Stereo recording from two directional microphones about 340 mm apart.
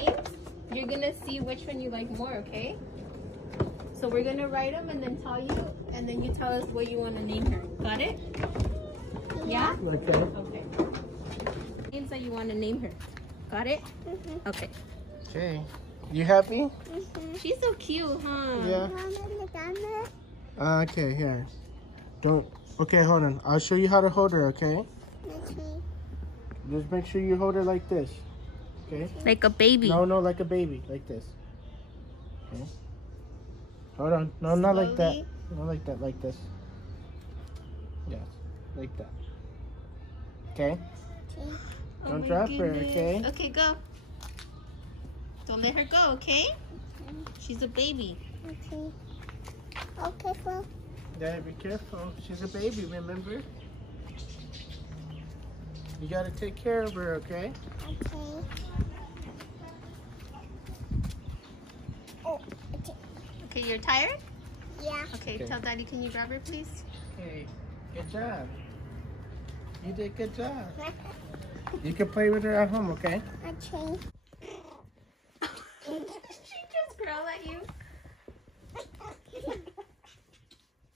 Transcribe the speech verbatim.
You're gonna see which one you like more, okay? So we're gonna write them and then tell you, and then you tell us what you want to name her. Got it? Yeah? Okay. Okay. Names that you want to name her. Got it? Mm-hmm. Okay. Okay. You happy? Mm-hmm. She's so cute, huh? Yeah. Uh, okay, here. Don't. Okay, hold on. I'll show you how to hold her, okay? Just make sure you hold her like this. Okay? Like a baby. No, no, like a baby. Like this. Okay. Hold on. No, Slowly. Not like that. Not like that. Like this. Yes. Like that. Okay? Okay. Don't oh drop goodness. her, okay? Okay, go. Don't let her go, okay? Okay. She's a baby. Okay. Oh, careful. Yeah, be careful. She's a baby, remember? You gotta take care of her, okay? Okay. Oh, okay. Okay, you're tired? Yeah. Okay, okay, tell Daddy, can you grab her, please? Okay, good job. You did a good job. You can play with her at home, okay? Okay. She just growled at you.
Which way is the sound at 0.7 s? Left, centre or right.
Centre.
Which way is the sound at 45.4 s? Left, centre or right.
Centre.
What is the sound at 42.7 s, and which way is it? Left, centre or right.
A woman's voice, centre.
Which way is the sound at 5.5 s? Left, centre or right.
Centre.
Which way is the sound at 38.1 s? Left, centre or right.
Centre.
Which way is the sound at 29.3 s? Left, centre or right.
Left.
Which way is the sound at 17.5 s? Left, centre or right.
Centre.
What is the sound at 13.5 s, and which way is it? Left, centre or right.
A woman's voice, centre.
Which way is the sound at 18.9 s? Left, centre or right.
Centre.